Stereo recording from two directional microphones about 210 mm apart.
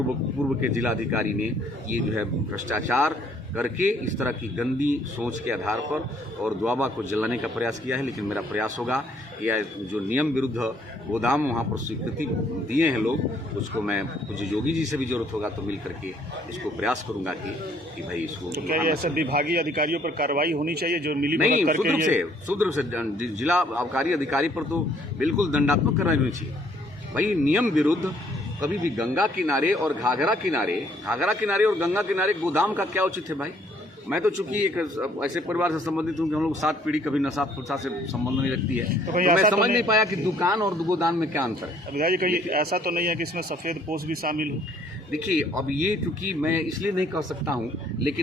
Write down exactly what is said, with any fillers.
पूर्व के जिलाधिकारी ने ये जो है भ्रष्टाचार करके इस तरह की गंदी सोच के आधार पर और दुआबा को जलाने का प्रयास किया है। लेकिन मेरा प्रयास होगा या जो नियम विरुद्ध गोदाम वहाँ पर स्वीकृति दिए हैं लोग, उसको मैं कुछ योगी जी से भी जरूरत होगा तो मिल करके उसको प्रयास करूंगा कि कि भाई इसको तो क्या ऐसा विभागीय अधिकारियों पर कार्रवाई होनी चाहिए जो मिली नहीं शुद्ध रूप से शुद्ध रूप से जिला आबकारी अधिकारी पर तो बिल्कुल दंडात्मक कार्रवाई होनी चाहिए। भाई नियम विरुद्ध कभी भी गंगा किनारे और घाघरा किनारे घाघरा किनारे और गंगा किनारे गोदाम का क्या उचित है भाई। मैं तो चूंकि एक ऐसे परिवार से संबंधित हूँ कि हम लोग सात पीढ़ी कभी नशा फुलसा से संबंध नहीं रखती है, तो, तो मैं समझ तो नहीं पाया कि दुकान और गोदाम में क्या अंतर है। अभी कहीं ऐसा तो नहीं है कि इसमें सफ़ेद पोश भी शामिल हो? देखिए अब ये चूंकि मैं इसलिए नहीं कह सकता हूँ, लेकिन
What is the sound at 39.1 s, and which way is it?
A man's voice, 40° right (ahead or behind).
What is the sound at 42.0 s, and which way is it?
A man's voice, 45° right (ahead or behind).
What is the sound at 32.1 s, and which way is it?
A man's voice, 5° right (ahead or behind).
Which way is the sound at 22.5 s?
10° right (ahead or behind).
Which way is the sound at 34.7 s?
5° right (ahead or behind).